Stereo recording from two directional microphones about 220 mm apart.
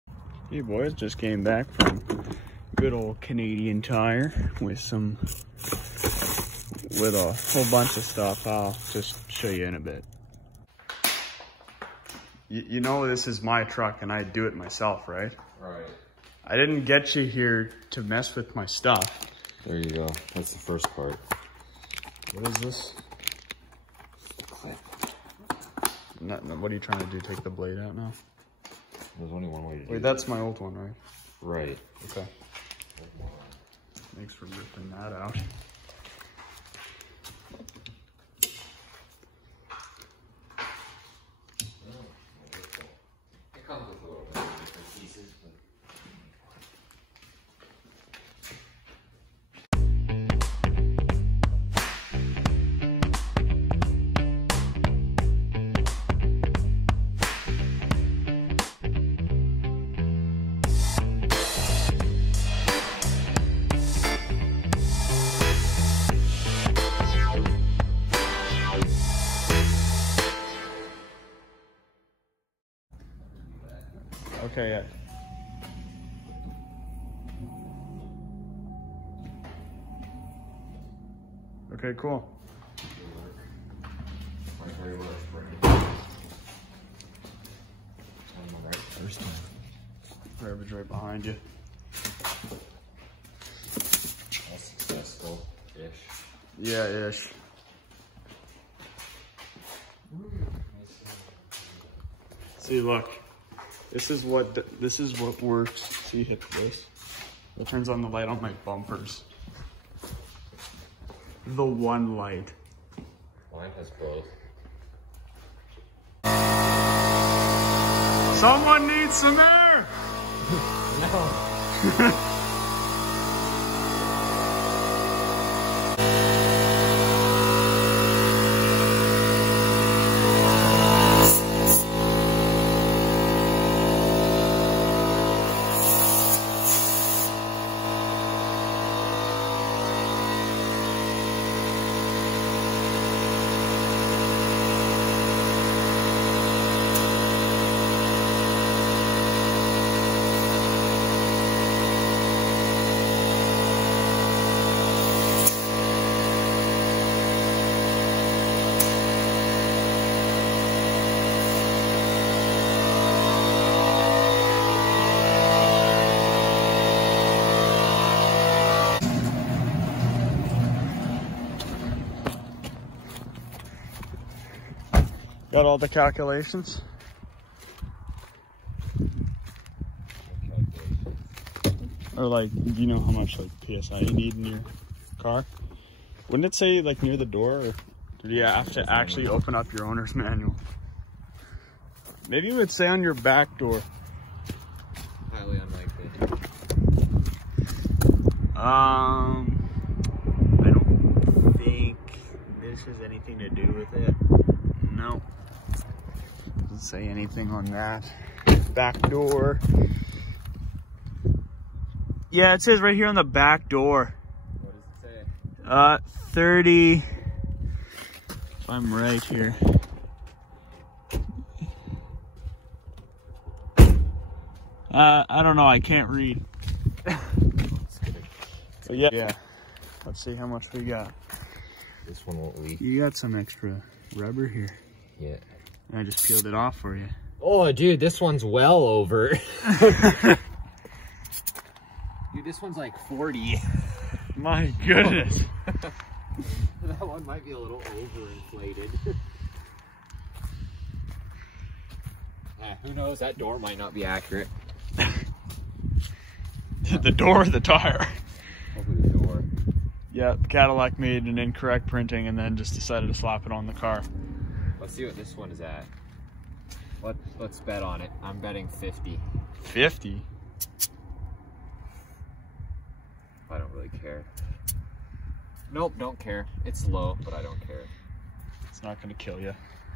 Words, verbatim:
Hey boys, just came back from good old Canadian Tire with some, with a whole bunch of stuff. I'll just show you in a bit. You, you know this is my truck and I do it myself, right? Right. I didn't get you here to mess with my stuff. There you go. That's the first part. What is this? Clip. No, no, what are you trying to do? Take the blade out now? There's only one way to do it. Wait, that's my old one, right? Right. Okay. Thanks for ripping that out. It comes with a little bit of different pieces, but... Okay, yeah. Okay, cool. Garbage right behind you. That's successful-ish. Yeah, ish. See, look. This is what this is what works. See, hit this. It turns on the light on my bumpers. The one light. Mine has both. Someone needs some air. No. Got all the calculations? Or like, do you know how much like P S I you need in your car? Wouldn't it say like near the door, or do you have to actually open up your owner's manual? Maybe it would say on your back door. Highly unlikely. Um, I don't think this has anything to do with it. No. Doesn't say anything on that. Back door. Yeah, it says right here on the back door. What does it say? Uh, thirty. If I'm right here. Uh, I don't know. I can't read. So yeah. Yeah. Let's see how much we got. This one won't leak. You got some extra rubber here. Yeah. And I just peeled it off for you. Oh, dude, this one's well over. Dude, this one's like forty. My goodness. That one might be a little overinflated. Yeah, who knows? That door might not be accurate. The door or the tire? Probably the door. Yeah, Cadillac made an incorrect printing and then just decided to slap it on the car. Let's see what this one is at. Let, let's bet on it. I'm betting fifty. fifty? I don't really care. Nope, don't care. It's low, but I don't care. It's not going to kill you.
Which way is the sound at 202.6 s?
5° left (ahead or behind).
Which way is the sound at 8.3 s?
30° left (ahead or behind).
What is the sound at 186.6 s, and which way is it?
Speech, 30° left (ahead or behind).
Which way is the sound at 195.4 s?
30° left (ahead or behind).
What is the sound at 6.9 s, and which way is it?
Speech, 10° left (ahead or behind).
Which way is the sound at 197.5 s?
15° left (ahead or behind).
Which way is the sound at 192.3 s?
25° left (ahead or behind).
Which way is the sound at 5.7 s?
10° left (ahead or behind).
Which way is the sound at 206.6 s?
15° left (ahead or behind).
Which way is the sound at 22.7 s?
20° left (ahead or behind).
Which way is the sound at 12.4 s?
15° left (ahead or behind).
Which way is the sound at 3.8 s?
5° left (ahead or behind).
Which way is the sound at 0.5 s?
Centre (ahead or behind).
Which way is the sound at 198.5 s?
10° left (ahead or behind).